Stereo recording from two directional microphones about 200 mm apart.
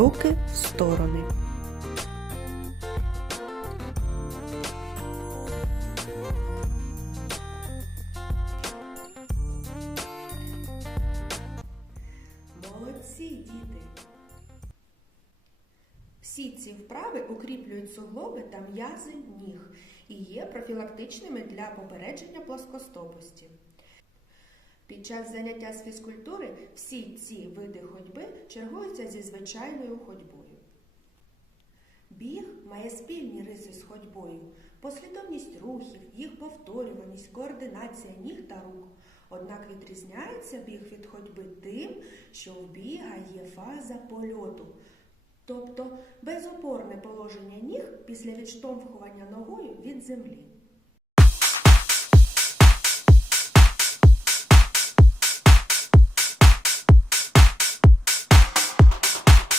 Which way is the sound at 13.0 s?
15° left (ahead or behind).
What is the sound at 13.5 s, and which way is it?
Music, centre (ahead or behind).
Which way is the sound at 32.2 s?
15° left (ahead or behind).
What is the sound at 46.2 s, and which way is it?
A woman's voice, 15° left (ahead or behind).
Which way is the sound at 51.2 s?
Centre (ahead or behind).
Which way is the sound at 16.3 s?
15° left (ahead or behind).